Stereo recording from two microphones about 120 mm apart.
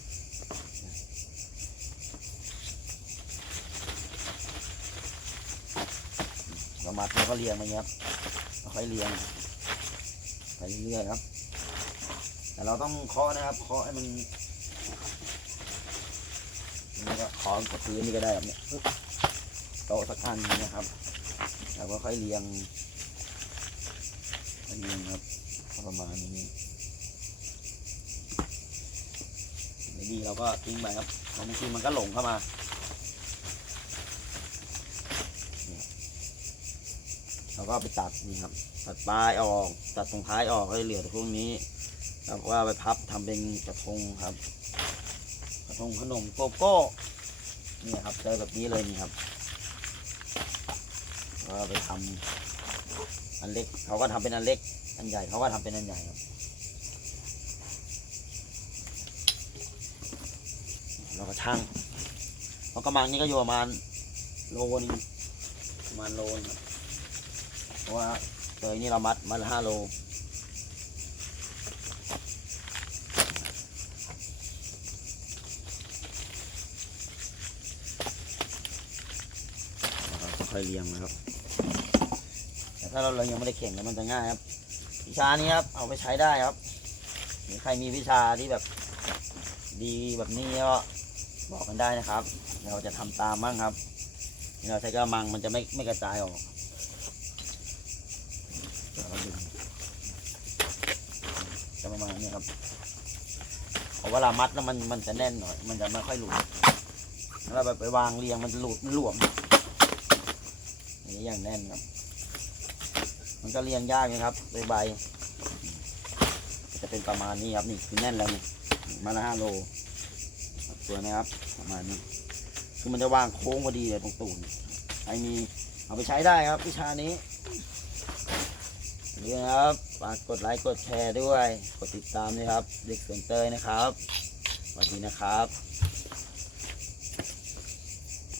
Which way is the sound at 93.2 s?
15° left (ahead or behind).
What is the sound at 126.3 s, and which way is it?
Speech, 20° left (ahead or behind).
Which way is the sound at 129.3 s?
30° left (ahead or behind).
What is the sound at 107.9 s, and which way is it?
A man's voice, 15° left (ahead or behind).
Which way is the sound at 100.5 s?
15° right (ahead or behind).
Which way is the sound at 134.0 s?
55° right (ahead or behind).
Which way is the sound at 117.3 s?
25° left (ahead or behind).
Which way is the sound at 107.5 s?
5° left (ahead or behind).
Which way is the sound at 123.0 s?
20° left (ahead or behind).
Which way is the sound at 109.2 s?
15° right (ahead or behind).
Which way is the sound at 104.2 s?
15° left (ahead or behind).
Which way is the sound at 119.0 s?
15° left (ahead or behind).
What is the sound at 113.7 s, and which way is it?
Speech, 25° left (ahead or behind).